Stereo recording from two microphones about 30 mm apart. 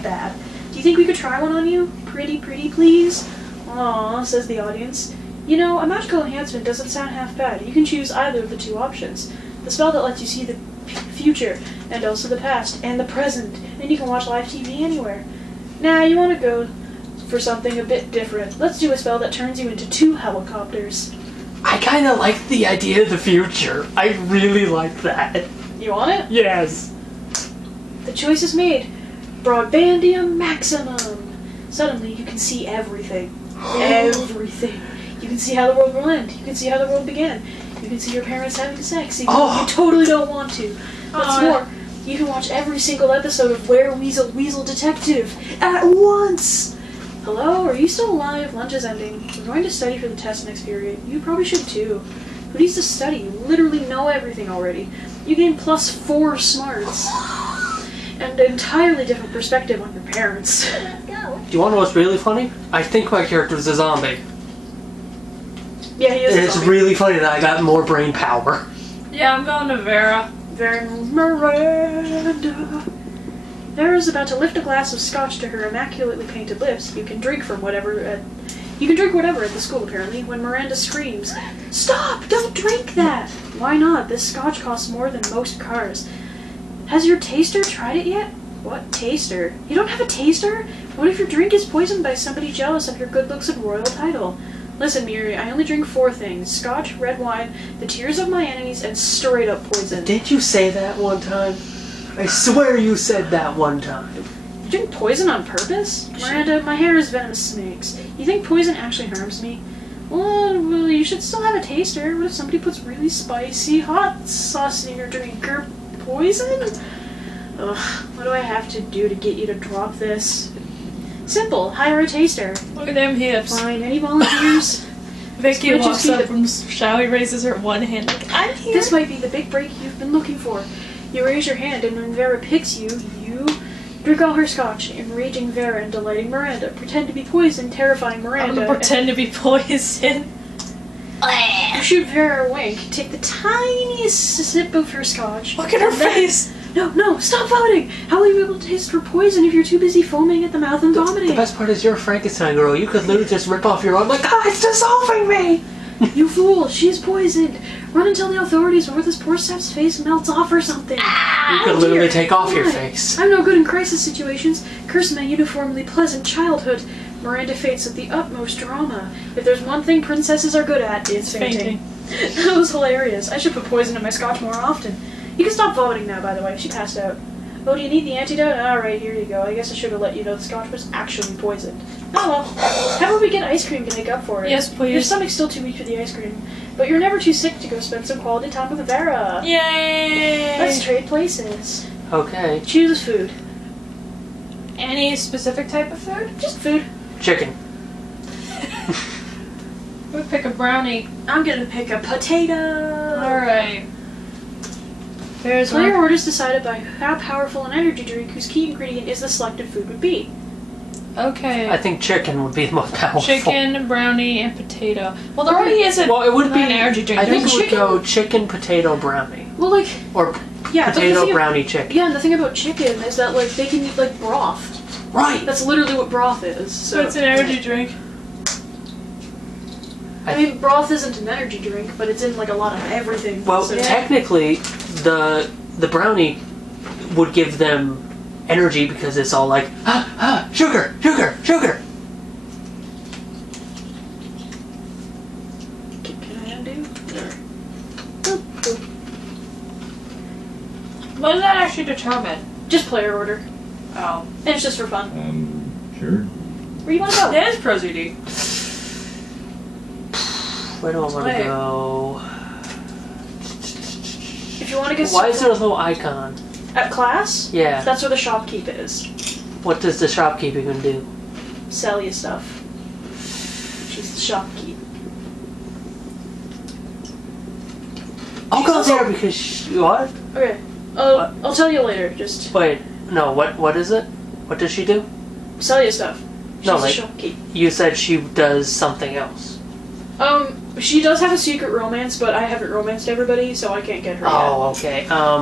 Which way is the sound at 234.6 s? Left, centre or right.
Centre.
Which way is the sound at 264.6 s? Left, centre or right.
Centre.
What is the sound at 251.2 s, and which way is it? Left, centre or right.
A woman's voice, centre.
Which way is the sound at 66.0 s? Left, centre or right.
Centre.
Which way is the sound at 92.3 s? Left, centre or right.
Centre.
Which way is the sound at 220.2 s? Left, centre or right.
Centre.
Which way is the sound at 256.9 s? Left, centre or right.
Centre.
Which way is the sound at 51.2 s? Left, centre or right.
Centre.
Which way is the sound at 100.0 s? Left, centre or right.
Centre.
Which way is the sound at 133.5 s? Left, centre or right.
Centre.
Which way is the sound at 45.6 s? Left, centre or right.
Centre.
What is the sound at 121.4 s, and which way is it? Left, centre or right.
A woman's voice, centre.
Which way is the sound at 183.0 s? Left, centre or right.
Centre.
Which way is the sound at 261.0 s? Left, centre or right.
Centre.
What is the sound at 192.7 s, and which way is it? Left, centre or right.
A woman's voice, centre.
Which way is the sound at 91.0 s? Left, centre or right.
Centre.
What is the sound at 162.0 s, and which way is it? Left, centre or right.
Speech, centre.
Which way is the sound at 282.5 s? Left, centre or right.
Centre.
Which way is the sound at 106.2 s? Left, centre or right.
Centre.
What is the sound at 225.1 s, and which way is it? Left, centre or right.
Speech, centre.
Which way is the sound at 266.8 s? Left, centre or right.
Centre.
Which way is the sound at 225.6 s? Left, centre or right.
Centre.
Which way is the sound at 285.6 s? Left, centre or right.
Centre.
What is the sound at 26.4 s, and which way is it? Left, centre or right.
Speech, centre.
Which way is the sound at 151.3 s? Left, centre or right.
Centre.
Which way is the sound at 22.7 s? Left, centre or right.
Centre.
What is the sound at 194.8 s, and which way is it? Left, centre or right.
A woman's voice, centre.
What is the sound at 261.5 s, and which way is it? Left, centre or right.
A man's voice, centre.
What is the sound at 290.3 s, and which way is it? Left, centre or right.
A woman's voice, centre.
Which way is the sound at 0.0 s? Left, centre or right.
Centre.